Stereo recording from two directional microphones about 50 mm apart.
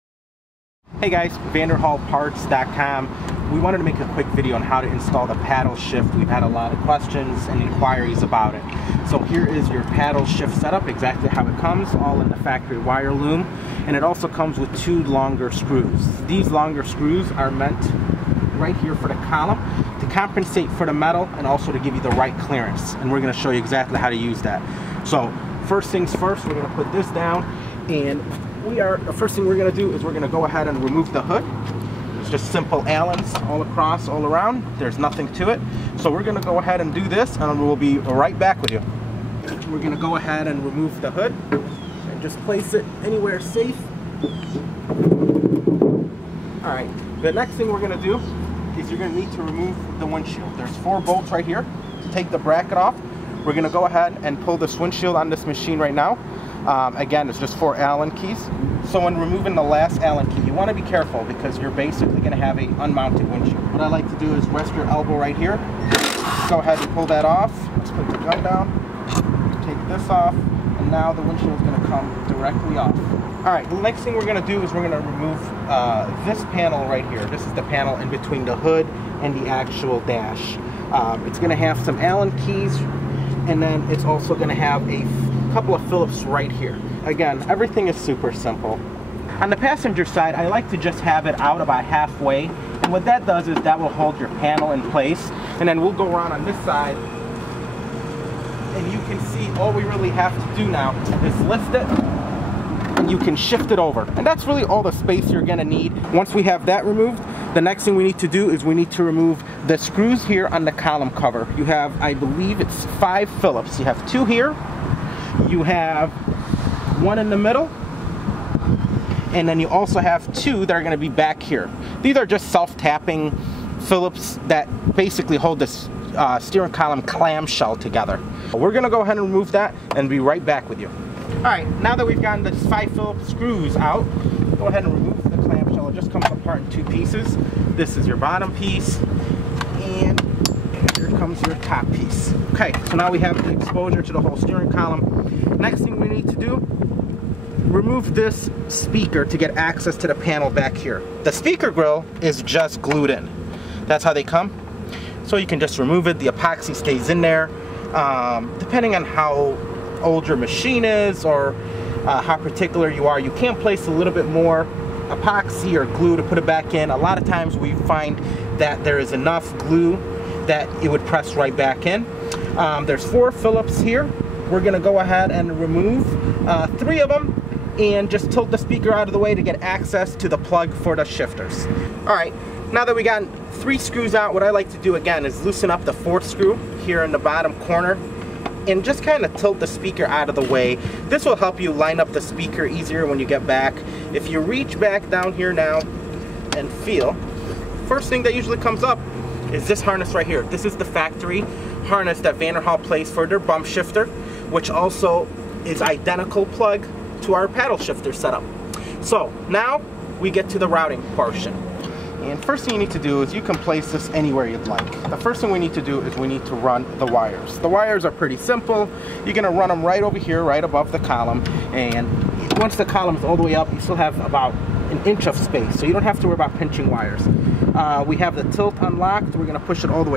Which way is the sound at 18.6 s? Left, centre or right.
Centre.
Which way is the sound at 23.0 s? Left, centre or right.
Left.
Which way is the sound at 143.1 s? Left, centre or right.
Left.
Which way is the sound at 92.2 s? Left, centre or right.
Centre.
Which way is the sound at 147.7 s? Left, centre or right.
Left.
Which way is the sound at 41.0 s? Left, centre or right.
Left.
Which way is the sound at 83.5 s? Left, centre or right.
Left.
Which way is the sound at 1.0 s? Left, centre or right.
Left.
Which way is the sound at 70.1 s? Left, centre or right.
Centre.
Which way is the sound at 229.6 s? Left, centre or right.
Left.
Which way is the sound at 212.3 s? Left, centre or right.
Centre.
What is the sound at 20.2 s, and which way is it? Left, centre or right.
Speech, centre.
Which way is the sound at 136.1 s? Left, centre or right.
Centre.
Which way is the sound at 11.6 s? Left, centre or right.
Left.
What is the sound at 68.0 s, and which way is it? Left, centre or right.
Speech, centre.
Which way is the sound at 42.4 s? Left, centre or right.
Left.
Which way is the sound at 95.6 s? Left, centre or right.
Right.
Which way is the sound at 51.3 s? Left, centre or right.
Left.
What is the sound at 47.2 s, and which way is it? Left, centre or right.
Speech, left.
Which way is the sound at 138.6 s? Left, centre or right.
Centre.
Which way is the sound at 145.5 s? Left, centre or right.
Left.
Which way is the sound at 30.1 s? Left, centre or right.
Centre.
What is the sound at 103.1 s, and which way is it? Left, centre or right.
Speech, left.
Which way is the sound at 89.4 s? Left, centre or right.
Right.